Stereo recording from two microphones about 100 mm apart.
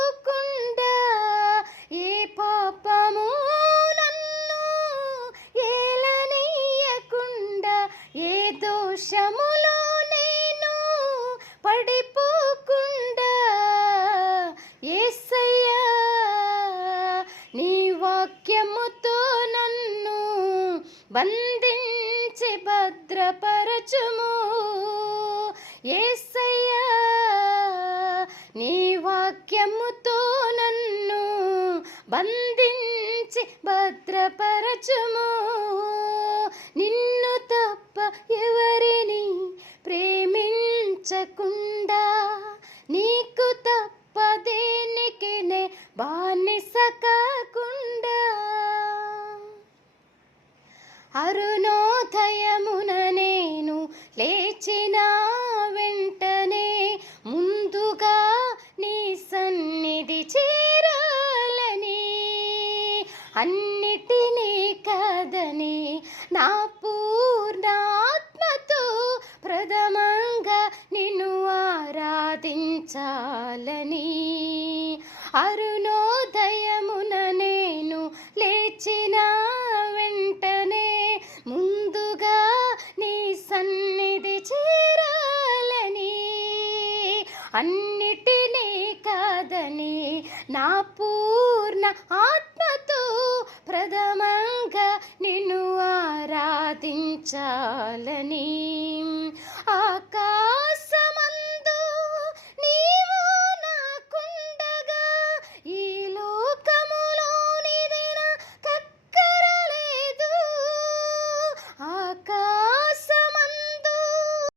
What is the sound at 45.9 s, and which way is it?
Child singing, 25° right (ahead or behind).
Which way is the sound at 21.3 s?
35° right (ahead or behind).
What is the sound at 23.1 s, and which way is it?
Female singing, 25° right (ahead or behind).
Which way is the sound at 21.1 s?
25° right (ahead or behind).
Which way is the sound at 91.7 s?
30° right (ahead or behind).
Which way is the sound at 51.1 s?
25° right (ahead or behind).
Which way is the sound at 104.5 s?
30° right (ahead or behind).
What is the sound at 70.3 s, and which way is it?
Child singing, 30° right (ahead or behind).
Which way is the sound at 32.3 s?
35° right (ahead or behind).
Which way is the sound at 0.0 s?
30° right (ahead or behind).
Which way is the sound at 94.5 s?
35° right (ahead or behind).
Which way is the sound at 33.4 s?
25° right (ahead or behind).